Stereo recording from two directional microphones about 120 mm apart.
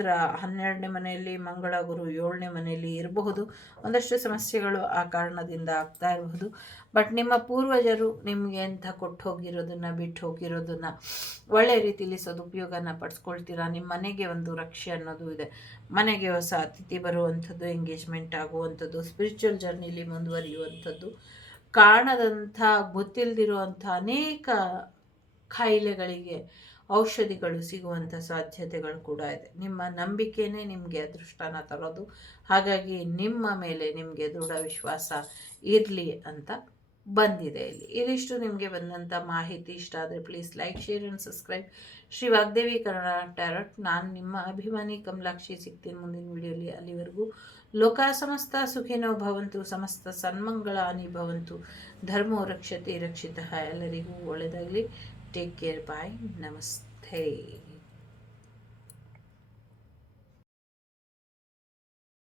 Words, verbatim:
ಹನ್ನೆರಡನೇ ಮನೆಯಲ್ಲಿ ಮಂಗಳ ಗುರು ಏಳನೇ ಮನೆಯಲ್ಲಿ ಇರಬಹುದು. ಒಂದಷ್ಟು ಸಮಸ್ಯೆಗಳು ಆ ಕಾರಣದಿಂದ ಆಗ್ತಾ ಇರಬಹುದು. ಬಟ್ ನಿಮ್ಮ ಪೂರ್ವಜರು ನಿಮಗೆ ಅಂತ ಕೊಟ್ಟು ಹೋಗಿರೋದನ್ನು, ಬಿಟ್ಟು ಹೋಗಿರೋದನ್ನು ಒಳ್ಳೆ ರೀತಿಯಲ್ಲಿ ಸದುಪಯೋಗನ ಪಡಿಸ್ಕೊಳ್ತೀರಾ. ನಿಮ್ಮ ಮನೆಗೆ ಒಂದು ರಕ್ಷೆ ಅನ್ನೋದು ಇದೆ. ಮನೆಗೆ ಹೊಸ ಅತಿಥಿ ಬರುವಂಥದ್ದು, ಎಂಗೇಜ್ಮೆಂಟ್ ಆಗುವಂಥದ್ದು, ಸ್ಪಿರಿಚುವಲ್ ಜರ್ನಿಲಿ ಮುಂದುವರಿಯುವಂಥದ್ದು, ಕಾಣದಂಥ ಗೊತ್ತಿಲ್ಲದಿರುವಂಥ ಅನೇಕ ಕಾಯಿಲೆಗಳಿಗೆ ಔಷಧಿಗಳು ಸಿಗುವಂಥ ಸಾಧ್ಯತೆಗಳು ಕೂಡ ಇದೆ. ನಿಮ್ಮ ನಂಬಿಕೆನೇ ನಿಮಗೆ ಅದೃಷ್ಟನ ತರೋದು. ಹಾಗಾಗಿ ನಿಮ್ಮ ಮೇಲೆ ನಿಮಗೆ ದೃಢ ವಿಶ್ವಾಸ ಇರಲಿ ಅಂತ ಬಂದಿದೆ ಇಲ್ಲಿ. ಇದಿಷ್ಟು ನಿಮಗೆ ಬಂದಂಥ ಮಾಹಿತಿ ಇಷ್ಟ ಆದರೆ please like, share and subscribe. Shri Vagdevi Kannada tarot. ನಾನು ನಿಮ್ಮ ಅಭಿಮಾನಿ ಕಮಲಾಕ್ಷಿ. ಸಿಗ್ತೀನಿ ಮುಂದಿನ ವಿಡಿಯೋಲಿ. ಅಲ್ಲಿವರೆಗೂ ಲೋಕ ಸಮಸ್ತ ಸುಖಿನೋ ಭವಂತು, ಸಮಸ್ತ ಸನ್ಮಂಗಳಾನಿ ಭವಂತು, ಧರ್ಮೋ ರಕ್ಷತೆ ರಕ್ಷಿತಃ. ಎಲ್ಲರಿಗೂ ಒಳ್ಳೆಯದಾಗಲಿ. Take care. ಬಾಯ್. ನಮಸ್ತೆ.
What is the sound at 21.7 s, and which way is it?
Speech, 30° left (ahead or behind).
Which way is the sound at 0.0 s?
20° left (ahead or behind).